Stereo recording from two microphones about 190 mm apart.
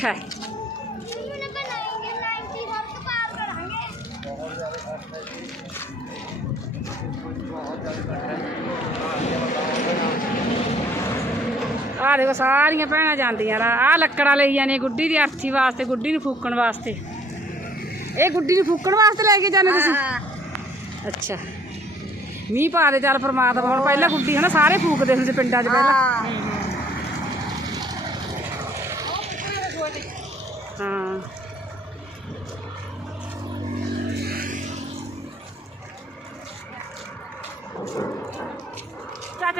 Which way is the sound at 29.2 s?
40° right (ahead or behind).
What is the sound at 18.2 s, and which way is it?
Speech, 15° right (ahead or behind).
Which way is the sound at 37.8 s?
15° left (ahead or behind).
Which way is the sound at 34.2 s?
50° right (ahead or behind).